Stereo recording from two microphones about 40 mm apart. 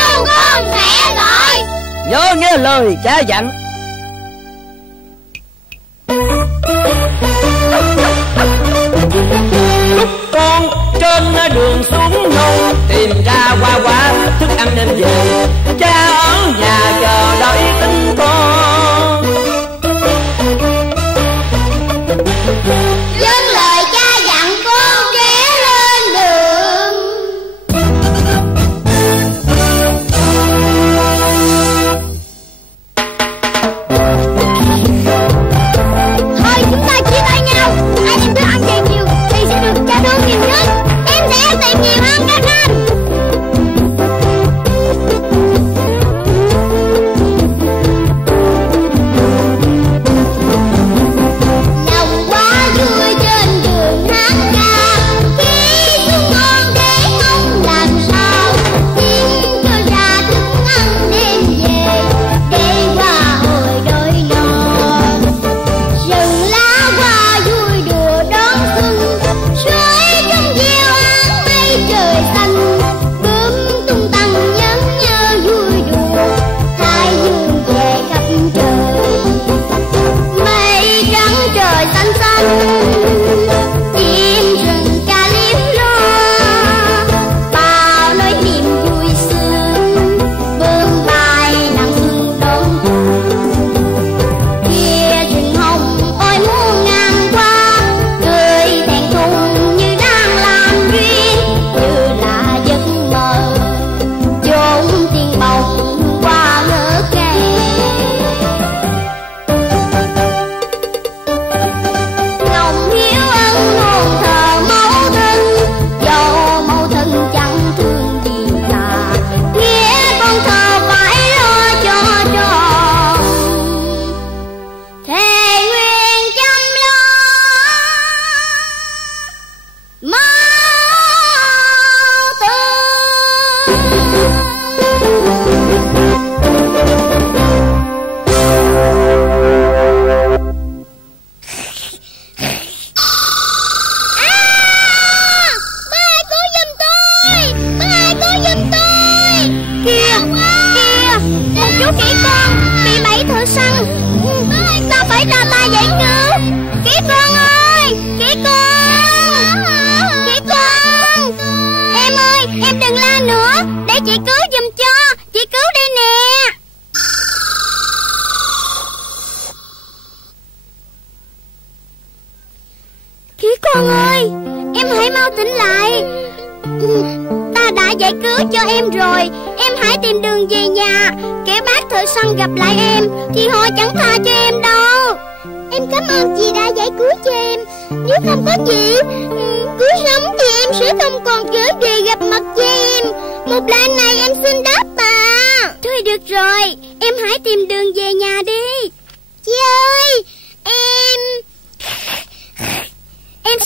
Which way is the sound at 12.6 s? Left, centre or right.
Left.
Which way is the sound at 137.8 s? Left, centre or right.
Left.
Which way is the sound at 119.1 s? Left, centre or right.
Left.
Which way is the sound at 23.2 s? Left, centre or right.
Left.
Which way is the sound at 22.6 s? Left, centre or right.
Left.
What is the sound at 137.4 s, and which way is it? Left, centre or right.
Music, left.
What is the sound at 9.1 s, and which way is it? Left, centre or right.
Music, left.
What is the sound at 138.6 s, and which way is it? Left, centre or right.
Music, left.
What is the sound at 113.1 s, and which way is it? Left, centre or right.
Music, left.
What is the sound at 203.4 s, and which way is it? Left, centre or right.
Wail, left.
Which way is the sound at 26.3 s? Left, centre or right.
Left.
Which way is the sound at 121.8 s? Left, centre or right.
Centre.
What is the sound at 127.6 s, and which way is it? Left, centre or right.
Music, left.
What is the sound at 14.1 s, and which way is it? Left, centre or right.
Music, left.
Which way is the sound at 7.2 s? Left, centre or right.
Left.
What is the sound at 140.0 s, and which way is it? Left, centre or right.
Music, centre.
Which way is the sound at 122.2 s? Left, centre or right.
Left.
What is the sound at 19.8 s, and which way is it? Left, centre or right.
Music, left.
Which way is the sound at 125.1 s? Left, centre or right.
Left.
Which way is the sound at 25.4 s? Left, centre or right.
Left.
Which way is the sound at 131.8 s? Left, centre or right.
Left.